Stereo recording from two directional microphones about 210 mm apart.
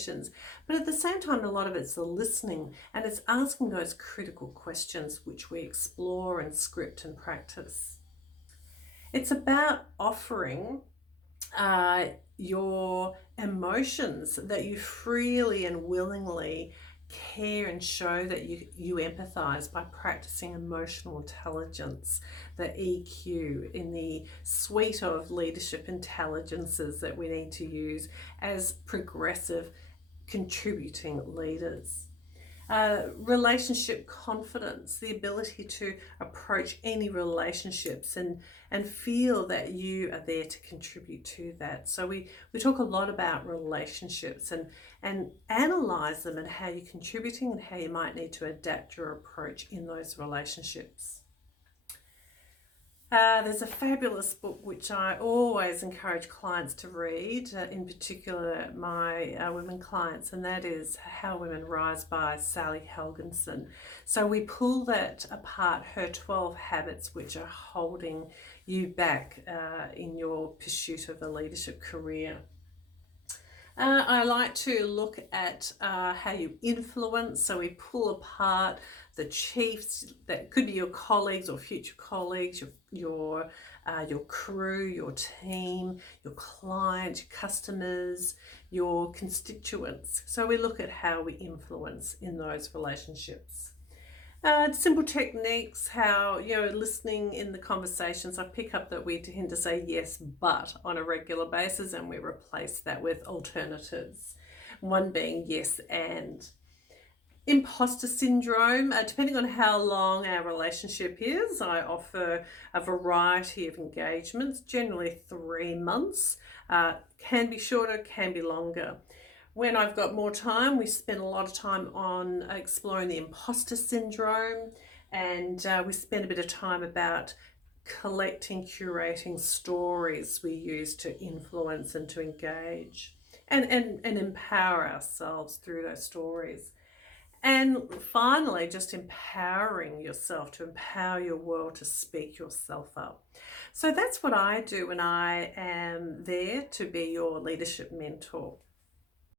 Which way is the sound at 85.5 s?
15° left (ahead or behind).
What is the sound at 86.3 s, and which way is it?
Speech, 15° left (ahead or behind).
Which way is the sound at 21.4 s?
15° left (ahead or behind).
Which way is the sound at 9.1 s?
15° left (ahead or behind).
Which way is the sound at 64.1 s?
15° left (ahead or behind).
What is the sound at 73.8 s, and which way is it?
Speech, 15° left (ahead or behind).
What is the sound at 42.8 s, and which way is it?
A woman's voice, 15° left (ahead or behind).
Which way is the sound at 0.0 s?
15° left (ahead or behind).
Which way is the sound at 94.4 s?
15° left (ahead or behind).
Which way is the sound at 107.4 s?
15° left (ahead or behind).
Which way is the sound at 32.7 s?
15° left (ahead or behind).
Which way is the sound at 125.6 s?
15° left (ahead or behind).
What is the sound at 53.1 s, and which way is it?
A woman's voice, 10° left (ahead or behind).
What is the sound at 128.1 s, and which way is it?
Speech, 15° left (ahead or behind).